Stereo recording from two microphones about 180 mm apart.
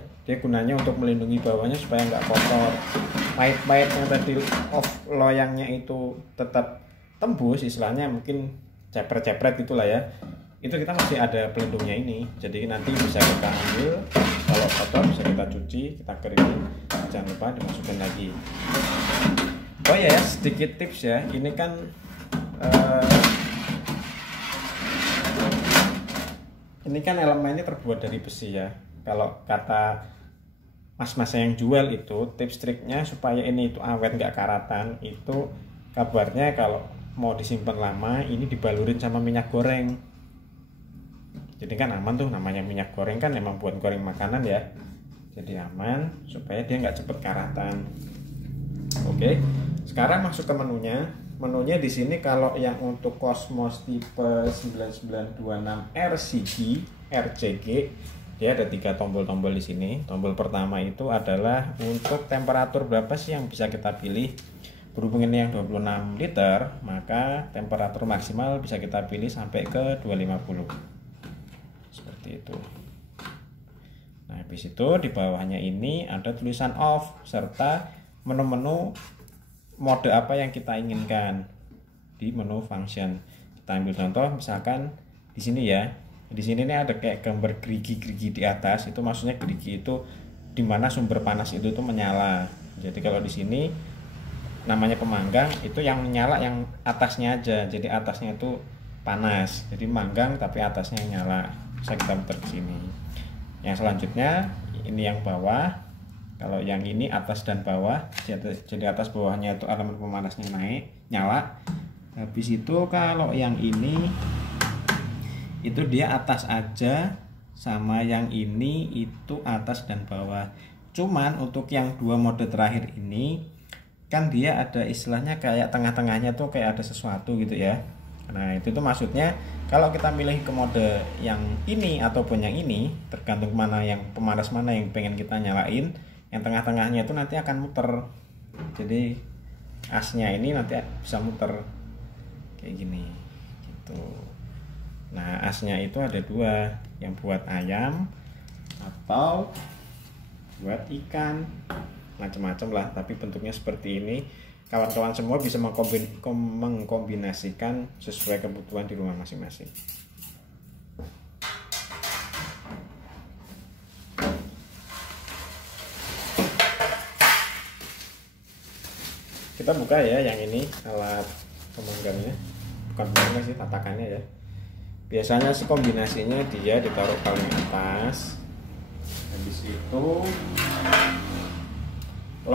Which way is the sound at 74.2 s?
40° left (ahead or behind).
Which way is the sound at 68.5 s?
40° left (ahead or behind).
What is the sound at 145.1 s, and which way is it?
Speech, 40° left (ahead or behind).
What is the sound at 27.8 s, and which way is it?
Speech, 35° left (ahead or behind).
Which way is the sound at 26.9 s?
50° left (ahead or behind).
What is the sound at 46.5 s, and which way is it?
Speech, 35° left (ahead or behind).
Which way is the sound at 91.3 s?
40° left (ahead or behind).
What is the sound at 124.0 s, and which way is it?
Speech, 45° left (ahead or behind).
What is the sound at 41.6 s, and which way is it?
Speech, 35° left (ahead or behind).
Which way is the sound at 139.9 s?
40° left (ahead or behind).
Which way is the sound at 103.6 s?
40° left (ahead or behind).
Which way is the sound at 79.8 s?
40° left (ahead or behind).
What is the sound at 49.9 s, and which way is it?
Speech, 35° left (ahead or behind).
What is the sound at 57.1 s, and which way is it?
Speech, 40° left (ahead or behind).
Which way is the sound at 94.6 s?
40° left (ahead or behind).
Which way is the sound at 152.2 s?
45° left (ahead or behind).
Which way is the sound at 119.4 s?
40° left (ahead or behind).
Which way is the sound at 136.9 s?
45° left (ahead or behind).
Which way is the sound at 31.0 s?
35° left (ahead or behind).